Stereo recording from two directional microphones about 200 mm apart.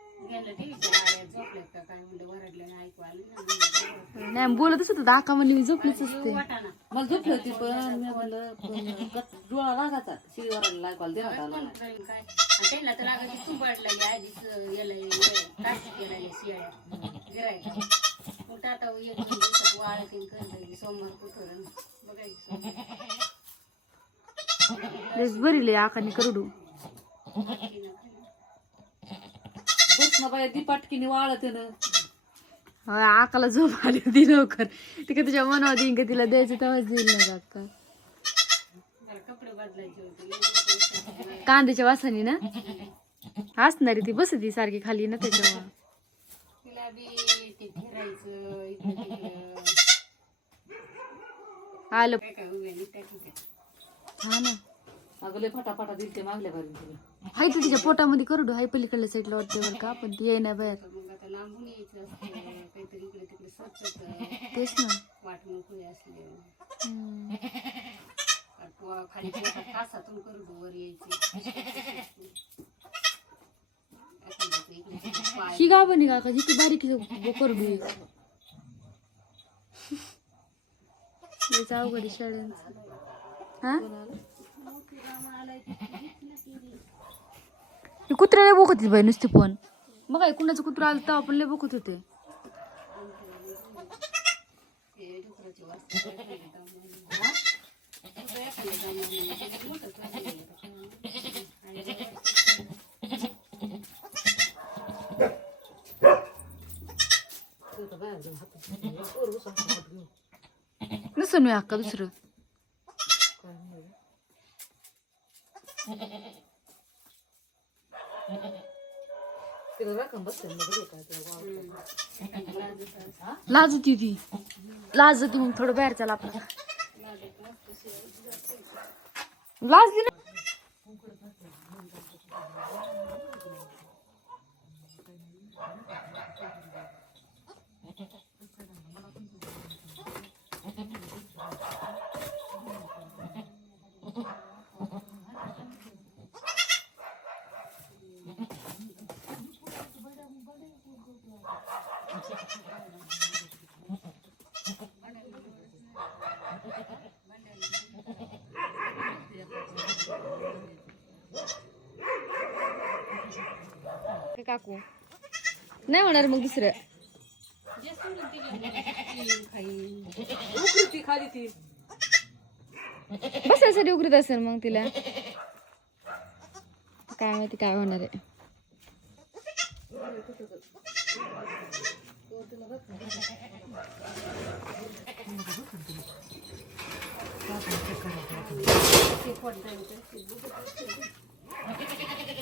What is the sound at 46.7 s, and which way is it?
Bleat, 45° right (ahead or behind).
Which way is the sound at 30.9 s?
35° left (ahead or behind).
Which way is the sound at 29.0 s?
5° right (ahead or behind).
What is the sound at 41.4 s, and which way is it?
Speech, 5° right (ahead or behind).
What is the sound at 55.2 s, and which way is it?
A woman's voice, 25° left (ahead or behind).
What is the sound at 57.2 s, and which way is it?
Speech, 20° left (ahead or behind).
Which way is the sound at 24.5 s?
Centre (ahead or behind).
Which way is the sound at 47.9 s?
45° right (ahead or behind).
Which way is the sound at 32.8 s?
15° left (ahead or behind).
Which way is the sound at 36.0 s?
10° left (ahead or behind).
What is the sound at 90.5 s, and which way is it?
A woman's voice, 20° right (ahead or behind).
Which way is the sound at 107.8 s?
25° left (ahead or behind).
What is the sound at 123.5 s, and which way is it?
A woman's voice, 20° right (ahead or behind).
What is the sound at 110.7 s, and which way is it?
Speech, 5° right (ahead or behind).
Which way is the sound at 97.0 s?
Centre (ahead or behind).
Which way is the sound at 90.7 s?
5° right (ahead or behind).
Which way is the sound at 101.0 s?
5° right (ahead or behind).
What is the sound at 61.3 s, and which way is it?
A man's voice, 45° right (ahead or behind).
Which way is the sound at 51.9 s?
Centre (ahead or behind).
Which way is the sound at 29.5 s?
Centre (ahead or behind).